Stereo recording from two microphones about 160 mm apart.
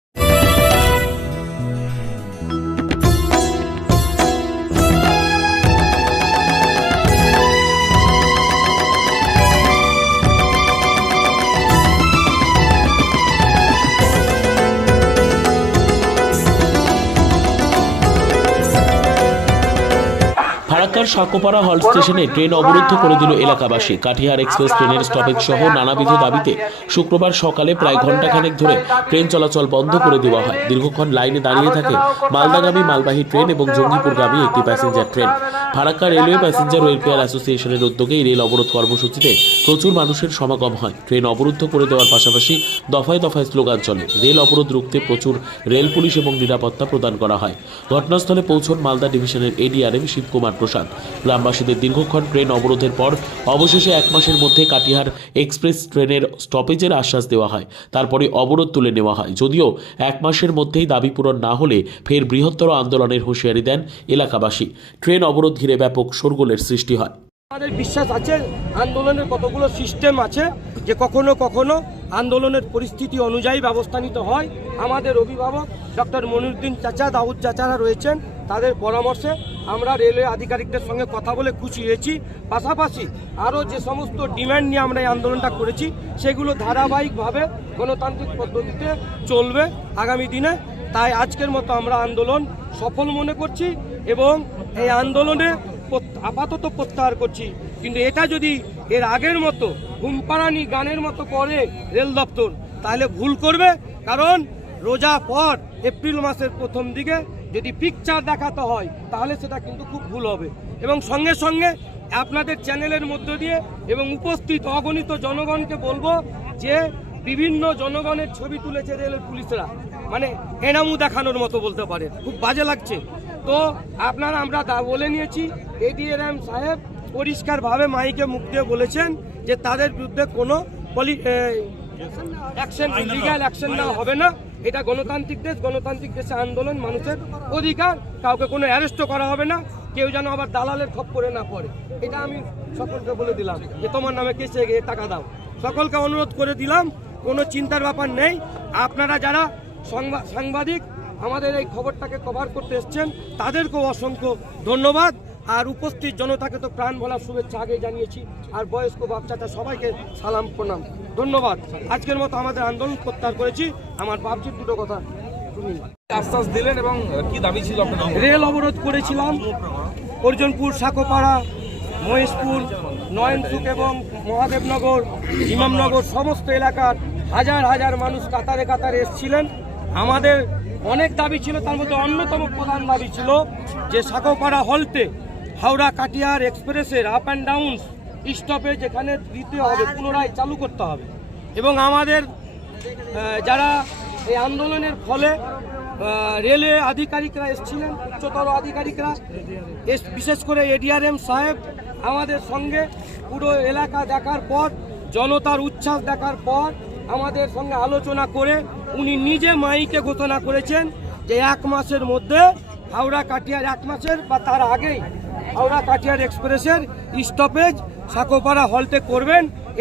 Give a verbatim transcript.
ফারাক্কার সাঁকোপাড়া হল স্টেশনে ট্রেন অবরুদ্ধ করে দিল এলাকাবাসী। কাটিহার এক্সপ্রেস ট্রেনের স্টপেজ সহ নানাবিধ দাবিতে শুক্রবার সকালে প্রায় ঘণ্টাখানেক ধরে ট্রেন চলাচল বন্ধ করে দেওয়া হয়। দীর্ঘক্ষণ লাইনে দাঁড়িয়ে থাকে মালদাগামী মালবাহী ট্রেন এবং জঙ্গিপুরগামী একটি passenger train. Farakka railway passenger welfare অ্যাসোসিয়েশনের উদ্যোগে এই রেল অবরোধ কর্মসূচিতে প্রচুর মানুষের সমাগম হয়। ট্রেন অবরুদ্ধ করে দেওয়ার পাশাপাশি দফায় দফায় স্লোগান চলে। রেল অবরোধ রুখতে প্রচুর রেল পুলিশ এবং নিরাপত্তা প্রদান করা হয়। ঘটনাস্থলে পৌঁছন মালদা ডিভিশনের এডিআরএম শিবকুমার প্রসাদ। গ্রামবাসীদের দীর্ঘক্ষণ ট্রেন অবরোধের পর অবশেষে এক মাসের মধ্যে কাটিহার এক্সপ্রেস ট্রেনের স্টপেজের আশ্বাস দেওয়া হয়। তারপরে অবরোধ তুলে নেওয়া হয়। যদিও এক মাসের মধ্যেই দাবি পূরণ না হলে ফের বৃহত্তর আন্দোলনের হুঁশিয়ারি দেন এলাকাবাসী। ট্রেন অবরোধ ঘিরে ব্যাপক শোরগোলের সৃষ্টি হয়। আমাদের বিশ্বাস আছে আন্দোলনের কতগুলো সিস্টেম আছে যে কখনো কখনো আন্দোলনের পরিস্থিতি অনুযায়ী ব্যবস্থা নিতে হয়। আমাদের অভিভাবক ডক্টর মনিরুদ্দিন চাচা, দাউদ চাচারা রয়েছেন, তাদের পরামর্শে আমরা রেলওয়ে আধিকারিকদের সঙ্গে কথা বলে খুশি হয়েছি। পাশাপাশি আরও যে সমস্ত ডিম্যান্ড নিয়ে আমরা এই আন্দোলনটা করেছি সেগুলো ধারাবাহিকভাবে গণতান্ত্রিক পদ্ধতিতে চলবে আগামী দিনে। তাই আজকের মতো আমরা আন্দোলন সফল মনে করছি এবং এই আন্দোলনে আপাতত প্রত্যাহার করছি। কিন্তু এটা যদি এর আগের মতো ঘুমপাড়ানি গানের মতো করে রেল দপ্তর তাহলে ভুল করবে। কারণ রোজা পর এপ্রিল মাসের প্রথম দিকে যদি পিকচার দেখাতে হয় তাহলে সেটা কিন্তু খুব ভুল হবে। এবং সঙ্গে সঙ্গে আপনাদের চ্যানেলের মধ্য দিয়ে এবং উপস্থিত অগণিত জনগণকে বলবো যে বিভিন্ন জনগণের ছবি তুলেছে রেলের পুলিশরা, মানে এনামু দেখানোর মতো বলতে পারে, খুব বাজে লাগছে। তো আপনারা আমরা বলে নিয়েছি, এডিআরএম সাহেব পরিষ্কারভাবে মাইকে মুখ দিয়ে বলেছেন যে তাদের বিরুদ্ধে কোনো পলি অ্যাকশন লিগ্যাল অ্যাকশন নেওয়া হবে না। এটা গণতান্ত্রিক দেশ, গণতান্ত্রিক দেশে আন্দোলন মানুষের অধিকার, কাউকে কোনো অ্যারেস্টও করা হবে না। কেউ যেন আবার দালালের খপ্পরে না পড়ে, এটা আমি সকলকে বলে দিলাম যে তোমার নামে কেসে গিয়ে টাকা দাও। সকলকে অনুরোধ করে দিলাম, কোনো চিন্তার ব্যাপার নেই। আপনারা যারা সাংবাদিক আমাদের এই খবরটাকে কভার করতে এসছেন তাদেরকেও অসংখ্য ধন্যবাদ। আর উপস্থিত জনতাকে তো প্রাণ ভোলার শুভেচ্ছা আগে জানিয়েছি, আর বয়স্ক বাচ্চাটা সবাইকে সালাম প্রণাম, ধন্যবাদ। আজকের মতো আমাদের আন্দোলন প্রত্যাহার করেছি। আমার বাপজির দুটো কথা শুনি। আশ্বাস দিলেন এবং কি দাবি ছিল? রেল অবরোধ করেছিলাম অর্জুনপুর, সাঁকোপাড়া, মহেশপুর, নয়নসুখ এবং মহাদেবনগর, ইমামনগর সমস্ত এলাকার হাজার হাজার মানুষ কাতারে কাতারে এসেছিলেন। আমাদের অনেক দাবি ছিল, তার মধ্যে অন্যতম প্রধান দাবি ছিল যে সাঁকোপাড়া হলতে হাওড়া কাটিহার এক্সপ্রেসের আপ অ্যান্ড ডাউন স্টপেজ এখানে দিতে হবে, পুনরায় চালু করতে হবে। এবং আমাদের যারা এই আন্দোলনের ফলে রেলওয়ে আধিকারিকরা এসেছিলেন, উচ্চতর আধিকারিকরা, বিশেষ করে এডিআরএম সাহেব আমাদের সঙ্গে পুরো এলাকা দেখার পর, জনতার উচ্ছ্বাস দেখার পর আমাদের সঙ্গে আলোচনা করে উনি নিজে মাইকে ঘোষণা করেছেন যে এক মাসের মধ্যে হাওড়া কাটিহার, এক মাসের বা তার আগেই হাওড়া কাটিহার এক্সপ্রেসের স্টপেজ সাঁকোপাড়া হলতে করবেন।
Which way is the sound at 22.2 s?
45° right (ahead or behind).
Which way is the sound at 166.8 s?
40° left (ahead or behind).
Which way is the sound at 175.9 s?
10° right (ahead or behind).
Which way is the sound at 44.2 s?
35° right (ahead or behind).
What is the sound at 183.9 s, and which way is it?
A man's voice, 10° right (ahead or behind).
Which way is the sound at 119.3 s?
10° right (ahead or behind).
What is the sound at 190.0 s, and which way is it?
A man's voice, centre (ahead or behind).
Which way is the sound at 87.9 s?
5° right (ahead or behind).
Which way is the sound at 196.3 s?
40° right (ahead or behind).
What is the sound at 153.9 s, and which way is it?
Speech, 10° right (ahead or behind).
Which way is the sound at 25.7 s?
35° right (ahead or behind).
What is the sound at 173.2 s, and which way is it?
Speech, 15° right (ahead or behind).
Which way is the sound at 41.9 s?
35° right (ahead or behind).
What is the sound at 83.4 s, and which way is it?
Speech, 5° right (ahead or behind).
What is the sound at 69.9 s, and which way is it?
Speech, 10° right (ahead or behind).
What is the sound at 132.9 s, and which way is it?
Speech, 45° right (ahead or behind).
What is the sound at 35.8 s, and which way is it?
Speech, 30° right (ahead or behind).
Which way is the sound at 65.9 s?
30° right (ahead or behind).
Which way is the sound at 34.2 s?
25° right (ahead or behind).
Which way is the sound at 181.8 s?
35° right (ahead or behind).